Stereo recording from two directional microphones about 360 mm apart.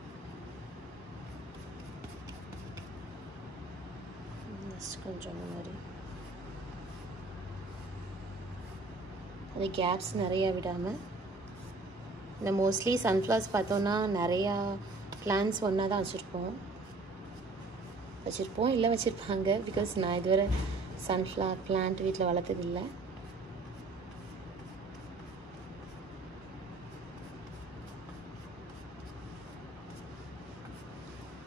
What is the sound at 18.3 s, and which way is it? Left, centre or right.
A woman's voice, centre.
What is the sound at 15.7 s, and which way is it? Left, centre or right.
A woman's voice, centre.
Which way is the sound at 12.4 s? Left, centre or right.
Centre.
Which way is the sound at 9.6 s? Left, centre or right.
Centre.